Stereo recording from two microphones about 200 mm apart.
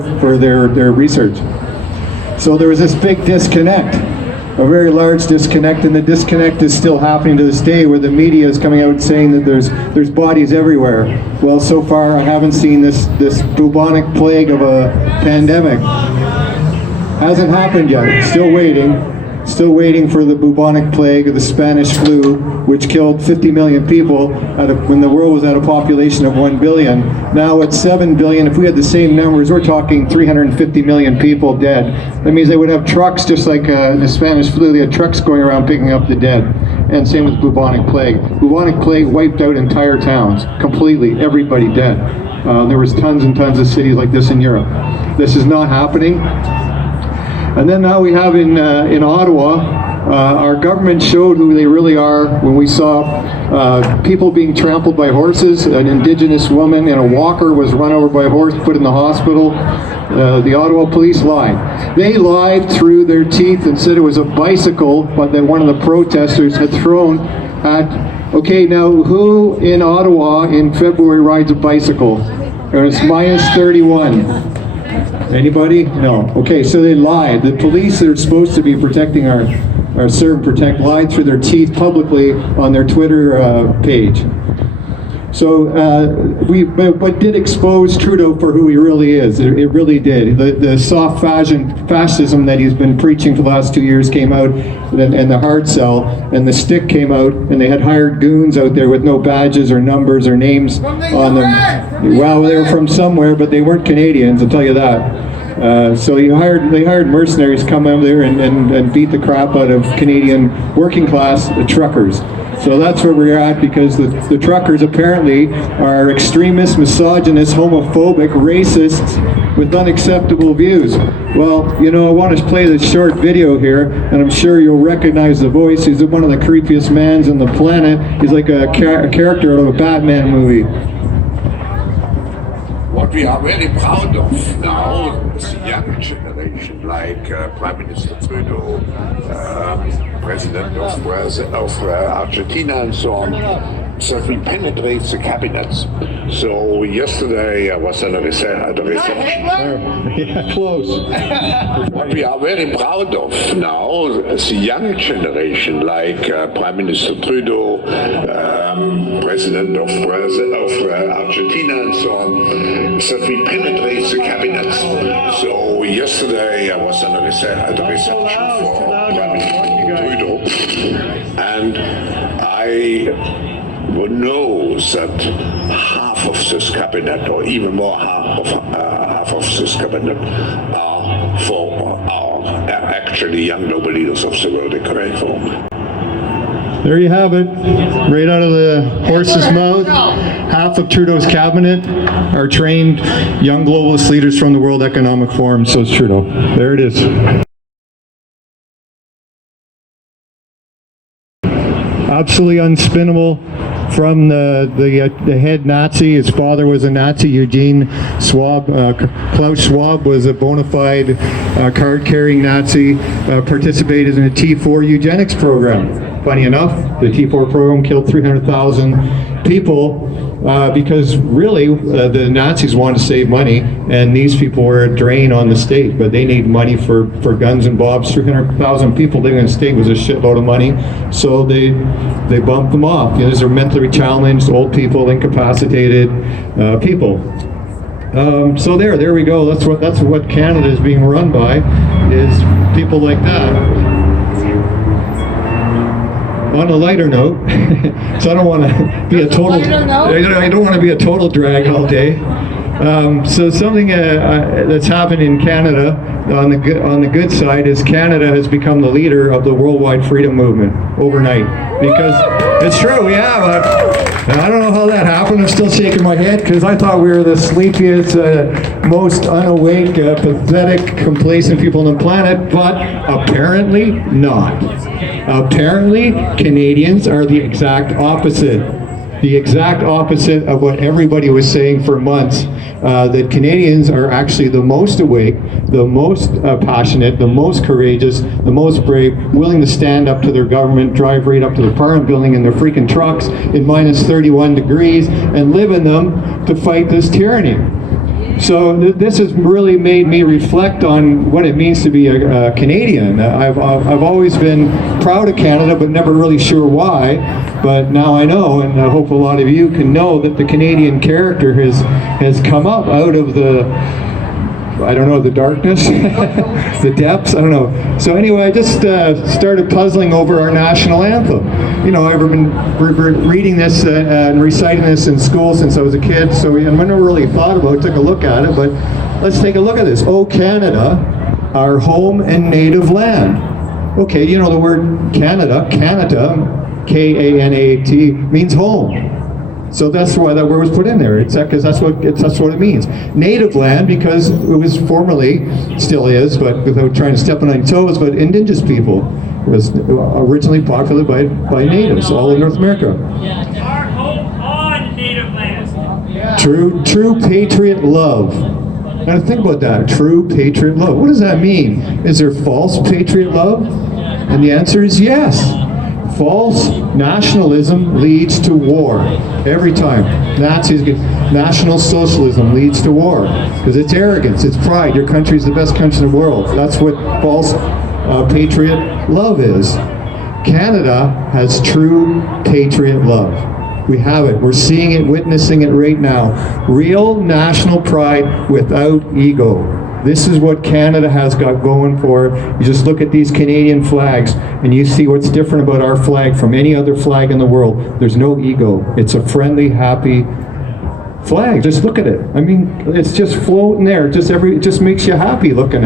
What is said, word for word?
for their, their research. So there was this big disconnect, a very large disconnect, and the disconnect is still happening to this day, where the media is coming out saying that there's there's bodies everywhere. Well, so far I haven't seen this, this bubonic plague of a pandemic. Hasn't happened yet, still waiting. Still waiting for the bubonic plague of the Spanish flu, which killed fifty million people at a, when the world was at a population of one billion. Now at seven billion, if we had the same numbers, we're talking three hundred fifty million people dead. That means they would have trucks, just like uh, the Spanish flu, they had trucks going around picking up the dead. And same with bubonic plague. Bubonic plague wiped out entire towns, completely, everybody dead. Uh, there was tons and tons of cities like this in Europe. This is not happening. And then now we have in uh, in Ottawa, uh, our government showed who they really are when we saw uh, people being trampled by horses. An Indigenous woman in a walker was run over by a horse, put in the hospital. Uh, the Ottawa police lied. They lied through their teeth and said it was a bicycle, but that one of the protesters had thrown at. Okay, now who in Ottawa in February rides a bicycle? And it's minus thirty-one. Anybody? No. Okay, so they lied. The police that are supposed to be protecting our, our serve and protect lied through their teeth publicly on their Twitter uh, page. So uh, we, but, but did expose Trudeau for who he really is. It, it really did. The, the soft fashion, fascism that he's been preaching for the last two years came out, and, and the hard sell, and the stick came out, and they had hired goons out there with no badges or numbers or names on them. Well, they were from somewhere, but they weren't Canadians, I'll tell you that. Uh, so you hired, they hired mercenaries to come out there and, and, and beat the crap out of Canadian working class truckers. So that's where we're at, because the, the truckers apparently are extremists, misogynists, homophobic, racists with unacceptable views. Well, you know, I want to play this short video here, and I'm sure you'll recognize the voice. He's one of the creepiest mans on the planet. He's like a, char- a character out of a Batman movie. What we are very proud of now, the young generation, like uh, Prime Minister Trudeau, uh, President of, uh, of uh, Argentina and so on, certainly penetrates the cabinets. So yesterday I was at a reception. Yeah, close. What we are very proud of now, the young generation, like uh, Prime Minister Trudeau, um, President of, uh, of uh, Argentina and so on, certainly penetrates the cabinets. So yesterday I was at a reception for Prime Minister Trudeau, and I knows that half of this cabinet, or even more half of uh, half of this cabinet, are for are actually young noble leaders of the world economic forum. There you have it, right out of the horse's mouth. Half of Trudeau's cabinet are trained young globalist leaders from the World Economic Forum. So is Trudeau. There it is. Absolutely unspinnable. From the the, uh, the head Nazi, his father was a Nazi, Eugene Schwab. Uh, Klaus Schwab was a bona fide uh, card-carrying Nazi, uh, participated in a T four eugenics program. Funny enough, the T four program killed three hundred thousand people. Uh, because really, uh, the Nazis wanted to save money, and these people were a drain on the state, but they need money for, for guns and bobs. three hundred thousand people living in the state was a shitload of money, so they they bumped them off. You know, these are mentally challenged, old people, incapacitated uh, people. Um, so there, there we go. That's what that's what Canada is being run by, is people like that. On a lighter note, so I don't want to be a total. I don't want to be a total drag all day. Um, so something uh, uh, that's happened in Canada on the good, on the good side is Canada has become the leader of the worldwide freedom movement overnight. Because it's true, we have. Uh, I don't know how that happened. I'm still shaking my head because I thought we were the sleepiest, uh, most unawake, uh, pathetic, complacent people on the planet, but apparently not. Apparently, Canadians are the exact opposite. The exact opposite of what everybody was saying for months. Uh, that Canadians are actually the most awake, the most uh, passionate, the most courageous, the most brave, willing to stand up to their government, drive right up to the Parliament building in their freaking trucks in minus thirty-one degrees and live in them to fight this tyranny. So th this has really made me reflect on what it means to be a, a Canadian. I've, I've always been proud of Canada, but never really sure why. But now I know, and I hope a lot of you can know that the Canadian character has has come up out of the, I don't know, the darkness, the depths, I don't know. So anyway, I just uh, started puzzling over our national anthem. You know, I've been re re reading this uh, and reciting this in school since I was a kid, so I never really thought about it, took a look at it, but let's take a look at this. O Canada, our home and native land. Okay, you know the word Canada, Canada, K A N A T, means home. So that's why that word was put in there. It's because that's what it's, that's what it means. Native land, because it was formerly, still is, but without trying to step on any toes, but indigenous people. It was originally populated by by natives all in North America. Our home on native land. True, true patriot love. Now think about that. True patriot love. What does that mean? Is there false patriot love? And the answer is yes. False nationalism leads to war every time. Nazis get, National Socialism leads to war because it's arrogance, it's pride. Your country is the best country in the world. That's what false uh, patriot love is. Canada has true patriot love. We have it. We're seeing it, witnessing it right now. Real national pride without ego. This is what Canada has got going for it. You just look at these Canadian flags and you see what's different about our flag from any other flag in the world. There's no ego. It's a friendly, happy flag. Just look at it. I mean, it's just floating there. Just every, it just makes you happy looking at it.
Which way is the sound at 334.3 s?
35° right (ahead or behind).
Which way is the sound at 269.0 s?
20° right (ahead or behind).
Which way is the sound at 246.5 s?
40° right (ahead or behind).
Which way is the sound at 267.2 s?
10° left (ahead or behind).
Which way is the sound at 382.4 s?
40° right (ahead or behind).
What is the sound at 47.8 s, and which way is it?
A man's voice, 35° right (ahead or behind).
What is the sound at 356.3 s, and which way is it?
A man's voice, 40° right (ahead or behind).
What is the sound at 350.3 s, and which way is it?
A man's voice, 40° right (ahead or behind).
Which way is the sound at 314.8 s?
30° right (ahead or behind).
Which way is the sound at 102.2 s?
30° right (ahead or behind).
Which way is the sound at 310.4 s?
35° right (ahead or behind).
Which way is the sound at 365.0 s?
40° right (ahead or behind).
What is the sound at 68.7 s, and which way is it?
Speech, 30° right (ahead or behind).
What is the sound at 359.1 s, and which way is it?
A man's voice, 40° right (ahead or behind).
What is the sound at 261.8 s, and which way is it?
A man's voice, 35° right (ahead or behind).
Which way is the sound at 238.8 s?
35° right (ahead or behind).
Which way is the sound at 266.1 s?
25° right (ahead or behind).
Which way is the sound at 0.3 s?
30° right (ahead or behind).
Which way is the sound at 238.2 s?
35° right (ahead or behind).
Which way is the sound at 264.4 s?
45° right (ahead or behind).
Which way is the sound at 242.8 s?
40° right (ahead or behind).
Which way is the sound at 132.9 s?
35° right (ahead or behind).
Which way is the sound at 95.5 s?
25° right (ahead or behind).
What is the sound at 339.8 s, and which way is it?
A man's voice, 40° right (ahead or behind).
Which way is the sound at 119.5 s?
30° right (ahead or behind).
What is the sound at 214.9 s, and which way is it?
A man's voice, 45° right (ahead or behind).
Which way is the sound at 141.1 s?
20° right (ahead or behind).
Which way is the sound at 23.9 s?
30° right (ahead or behind).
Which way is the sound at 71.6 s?
30° right (ahead or behind).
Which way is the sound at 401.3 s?
35° right (ahead or behind).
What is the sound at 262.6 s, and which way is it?
Speech, 35° right (ahead or behind).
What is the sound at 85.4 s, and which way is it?
A man's voice, 30° right (ahead or behind).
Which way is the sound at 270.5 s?
45° right (ahead or behind).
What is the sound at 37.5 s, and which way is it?
A man's voice, 30° right (ahead or behind).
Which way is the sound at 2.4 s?
30° right (ahead or behind).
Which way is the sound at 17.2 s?
35° right (ahead or behind).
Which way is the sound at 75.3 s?
30° right (ahead or behind).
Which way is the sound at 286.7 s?
35° right (ahead or behind).